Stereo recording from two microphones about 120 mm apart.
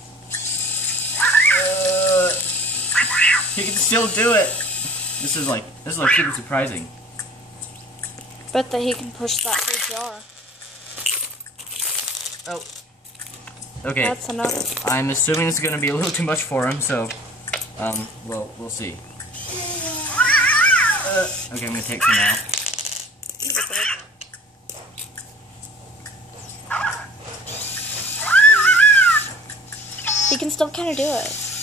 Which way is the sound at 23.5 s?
5° left (ahead or behind).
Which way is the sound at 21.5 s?
15° left (ahead or behind).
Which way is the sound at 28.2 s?
15° left (ahead or behind).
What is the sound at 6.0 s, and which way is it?
Speech, 10° left (ahead or behind).